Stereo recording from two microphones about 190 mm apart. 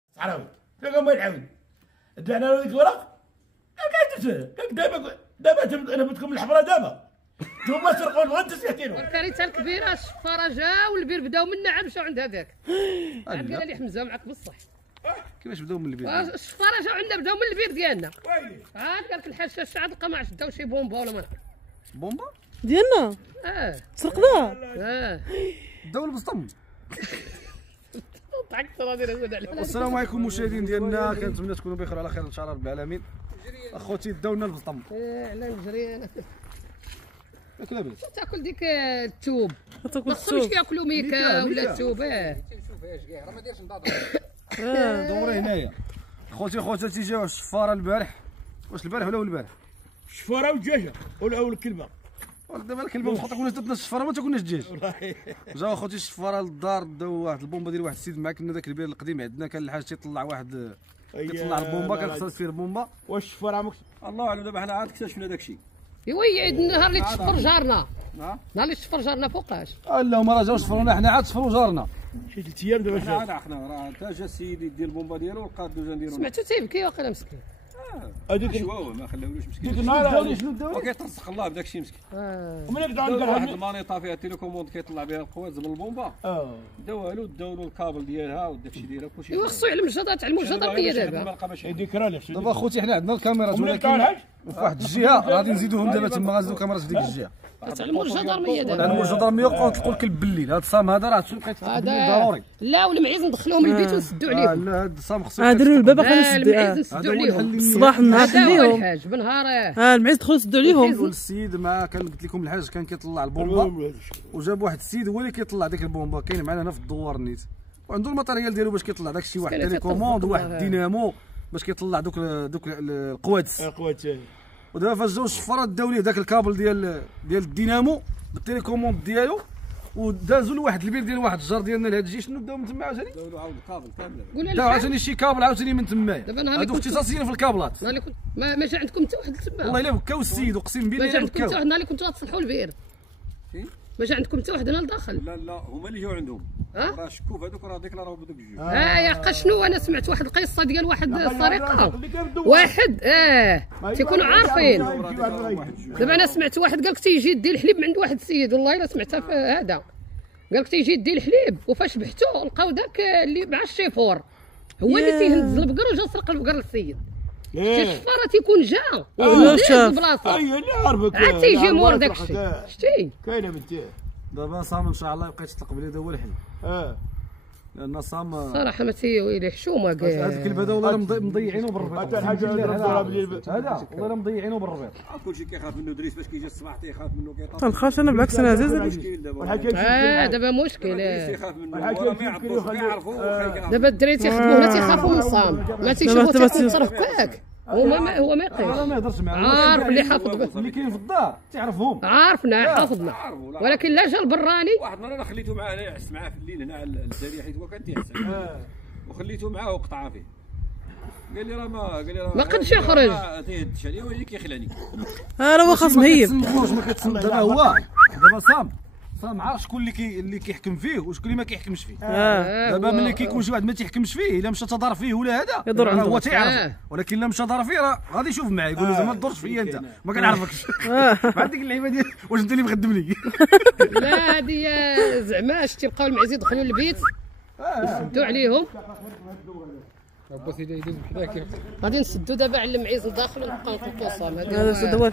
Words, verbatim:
عربي تلقى ما يعاود دعنا هذيك الورق كاين دابا دابا انا بدكم الحفره دابا نتوما سرقوا الغد تسيحتينو الكارثه الكبيره الشفاره جاو والبير بداو من نعم مشاو عند هذاك عاد قال لي حمزه معاك بصح كيفاش بداو من البير الشفاره جاو عندنا بداو من البير ديالنا عاد قال لك الحشاش عاد لقى ما عرفتش داو شي بومبا ولا ما نعرف بومبا ديالنا اه سرقناها اه داو البسطم السلام عليكم مشاهدين ديالنا كنتمنى تكونوا بخير على خير ان شاء الله رب العالمين اخوتي داو لنا البسطم اه على نجري انا ياك لاباس تاكل ديك الثوب ما خصهمش كياكلوا ميكا ولا الثوب اه نشوفهاش كاع راه ما دايرش نضاضر اه دوري هنايا خوتي خواتاتي جاو الشفاره البارح واش البارح ولا البارح الشفاره والدجاجه ولا الكلبه دابا الكلبه وخاطر كنا تطلع الشفاره ما تاكلناش الدجاج جاو اخوتي الشفاره للدار داو واحد البومبا ديال واحد السيد معاه كنا داك البير القديم عندنا كان الحاج تيطلع واحد كيطلع البومبا كنخسر فيه البومبا واش الشفاره مك الله اعلم دابا حنا عاد اكتشفنا داك الشيء ايوا عيد النهار اللي تشفر جارنا نهار اللي تشفر جارنا فوقاش لا هما راه جاو شفرونا حنا عاد شفروا جارنا شي ثلاث ايام دابا جا عاد عقنا راه تا جا السيد يدير البومبا ديالو ولقى الدوزه نديرو سمعتو تيبكي واقيلا مسكين هذيك شواوه ما خلاوش مسكين ديك النهار شنو داو وكيترسخ الله بداك الشيء مسكين اه ومن هنا داو واحد المانيطه فيها التيليكوموند كيطلع بها القواز من البومبا اه داوها له داو له الكابل ديالها وداك الشيء ديالها كلشي ايوا خصو يعلم الجدار تعلموا الجداريه دابا هذيك راه دابا اخوتي حنا عندنا الكاميرات ولكن في واحد الجهه غادي نزيدوهم دابا تما غنزيدو كاميرات في ديك الجهه تعلموا الجدارميه دابا تعلموا الجدارميه وبقاو تلقوا الكلب بالليل هذا الصام هذا راه تلقى ضروري لا والمعيز ندخلوهم للبيت ونسدوا عليهم لا هذا الصام خصو دروا الباب خلينا نسدوا المعيز نسدوا عليهم الصباح النهار خليهم الحاج بنهار اه المعيز دخلوا نسدوا عليهم والسيد مع كان قلت لكم الحاج كان كيطلع البومبا وجاب واحد السيد هو اللي كيطلع ديك البومبا كاين معنا هنا في الدوار نيت وعنده الماتيريال ديالو باش كيطلع داك الشيء واحد تيليكوموند وواحد دينامو باش كيطلع دوك دوك القوادس القوادس ودابا فاش جاو الشفرات داو ليه داك الكابل ديال ديال الدينامو بالتيليكوموند ديالو ودازوا لواحد البير ديال واحد الجار ديالنا لهاد الجيش شنو داو من تما عاوتاني داو له عاود الكابل كامله داو عاوتاني شي كابل عاوتاني من تما هادو اختصاصيين في الكابلات ما ما جا عندكم حتى واحد تما والله الا بكاو السيد وقسم بالله ما جا عندكم حتى واحد نهار اللي كنتو غتصلحوا البير فين ما جا عندكم حتى واحد هنا لداخل لا لا هما اللي جاو عندهم راه شكوا في هذوك راه ديكلاراو بدوك الجوج اه يا شنو انا سمعت واحد القصه ديال واحد السرقه واحد اه تيكونوا عارفين دابا انا سمعت واحد قال لك تيجي يدي الحليب من عند واحد السيد والله الا سمعتها في هذا قال لك تيجي يدي الحليب وفاش بحثوا لقاو داك اللي مع الشيفور هو اللي تيهز البقر وجا سرق البقر للسيد شي الشفاره تيكون جا وداز البلاصه اي انا عارفك عاد تيجي مور داك الشيء شتي كاينه بنتي دابا صام ان شاء الله يبقى يتطلق بلي هذا هو الحل اه لان صام صراحه ما تي ويلي حشومه كاع هذا الكلب هذا والله مضيعينه بالربيط حتى الحاجه هذا والله مضيعينه بالربيط كلشي كيخاف منه دريس فاش كيجي الصباح تيخاف منه كيطلع تنخافش انا بالعكس انا عزيز اه دابا مشكل تيخاف منه ولا ما يعرفوش كيعرفوا دابا الدراري تيخدموا هنا تيخافوا من الصام ما تيشوفوا تيتصرف كاك هو ما هو ما يقيش ما يهضرش معاهم عارف اللي حافظ اللي كاين في الدار تعرفهم عارفنا حافظنا ولكن لا جا البراني واحد المره انا خليته معاه هنا يحس معاه في الليل هنا على الداريه حيت هو كان تيحس وخليته معاه وقطعها فيه قال لي راه ما قال لي راه ما قدش يخرج تيهدش عليه هو اللي كيخلعني ها راه خاص مهيب ما كيتصنت دابا هو دابا صام صام عارف شكون اللي كي اللي كيحكم فيه وشكون اللي ما كيحكمش فيه دابا ملي كيكون شي واحد ما تيحكمش فيه الا مشى تضر فيه ولا هذا هو تيعرف ولكن الا مشى ضر فيه راه غادي يشوف معاه يقول له زعما ما تضرش فيا انت ما كنعرفكش مع ديك اللعيبه ديال واش انت اللي مخدمني لا هذه زعما اش تيبقاو المعزين يدخلوا للبيت يسدوا عليهم غادي نسدوا دابا على المعيز لداخل ونبقاو نطلقوا الصام هذا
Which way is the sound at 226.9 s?
Centre (ahead or behind).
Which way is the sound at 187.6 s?
10° left (ahead or behind).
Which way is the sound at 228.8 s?
25° left (ahead or behind).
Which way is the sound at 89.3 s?
55° left (ahead or behind).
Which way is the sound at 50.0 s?
35° left (ahead or behind).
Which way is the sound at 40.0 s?
65° left (ahead or behind).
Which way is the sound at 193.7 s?
45° right (ahead or behind).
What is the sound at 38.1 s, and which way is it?
Speech, 45° left (ahead or behind).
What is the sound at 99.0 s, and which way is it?
Speech, 15° right (ahead or behind).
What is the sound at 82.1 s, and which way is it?
Speech, 55° left (ahead or behind).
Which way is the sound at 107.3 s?
15° right (ahead or behind).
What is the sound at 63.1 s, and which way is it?
Speech, 30° left (ahead or behind).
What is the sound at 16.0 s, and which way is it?
Speech, 55° right (ahead or behind).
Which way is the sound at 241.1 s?
35° right (ahead or behind).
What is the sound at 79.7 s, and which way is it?
Speech, 30° left (ahead or behind).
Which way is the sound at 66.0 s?
50° left (ahead or behind).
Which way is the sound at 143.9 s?
60° right (ahead or behind).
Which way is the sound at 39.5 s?
10° left (ahead or behind).